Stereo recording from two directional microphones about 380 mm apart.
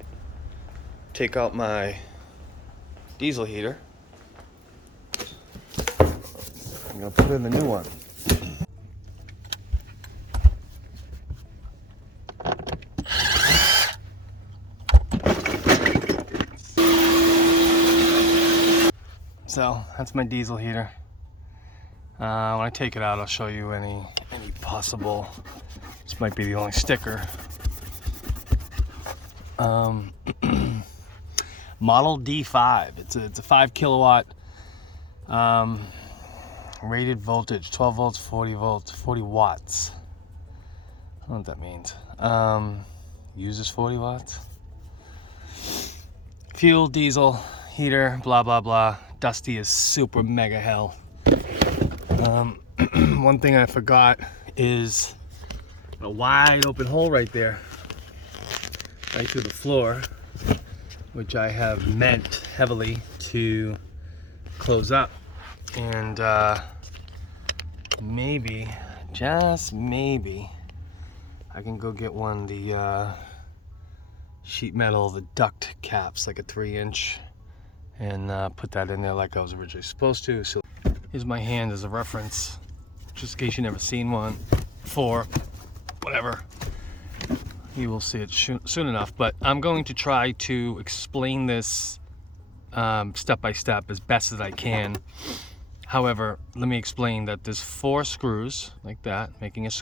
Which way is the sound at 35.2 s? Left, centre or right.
Centre.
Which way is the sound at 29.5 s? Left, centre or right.
Centre.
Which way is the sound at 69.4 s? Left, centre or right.
Centre.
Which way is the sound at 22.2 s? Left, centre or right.
Centre.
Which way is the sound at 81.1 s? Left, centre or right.
Centre.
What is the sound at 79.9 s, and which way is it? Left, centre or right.
Speech, left.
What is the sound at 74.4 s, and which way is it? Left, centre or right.
Speech, left.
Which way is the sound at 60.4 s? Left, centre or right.
Left.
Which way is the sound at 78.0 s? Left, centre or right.
Centre.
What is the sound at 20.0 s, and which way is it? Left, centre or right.
Speech, centre.